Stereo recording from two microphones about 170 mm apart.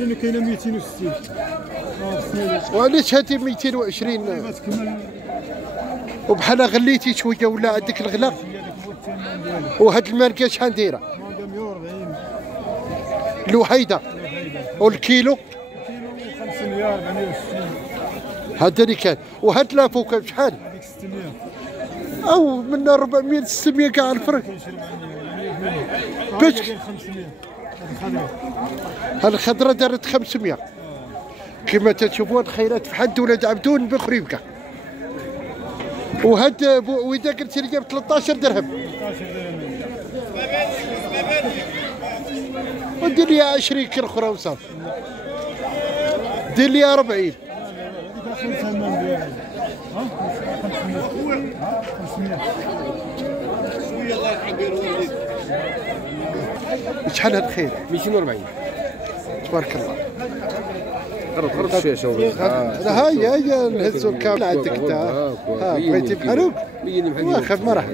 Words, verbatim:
هنا كاينه مئتين وستين. وعلاش هذه مئتين وعشرين؟ وبحال غليتي شويه ولا عندك الغلا؟ وهاد الماركه شحال دايره؟ مئة وأربعين الوحيده. والكيلو؟ الكيلو خمسمية أربعمية وستين. هذا اللي كان. وهاد لافوكا بشحال؟ هذيك ستمية. او من أربعمية ل ستمية كاع الفرق. باش هاد الخضره دارت خمسمية. كما تشوفون الخيرات في حد ولاد عبدون بخريبكه. وهاد وإذا قلت لي ب ثلاثطاش درهم. ودير لي عشرين كيلو اخرى وصافي. دير لي أربعين. شحال هاد الخير؟ مئتين وأربعين. تبارك الله. غرب غرب الشاشه. هاي هاي نهزو الكامل عندك انت. ها بغيتي بحالك؟ واخا مرحبا.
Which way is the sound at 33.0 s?
Centre (ahead or behind).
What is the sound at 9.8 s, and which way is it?
Speech, 5° left (ahead or behind).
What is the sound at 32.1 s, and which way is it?
Speech, 15° left (ahead or behind).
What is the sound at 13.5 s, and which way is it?
Speech, centre (ahead or behind).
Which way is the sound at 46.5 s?
Centre (ahead or behind).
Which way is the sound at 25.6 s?
35° left (ahead or behind).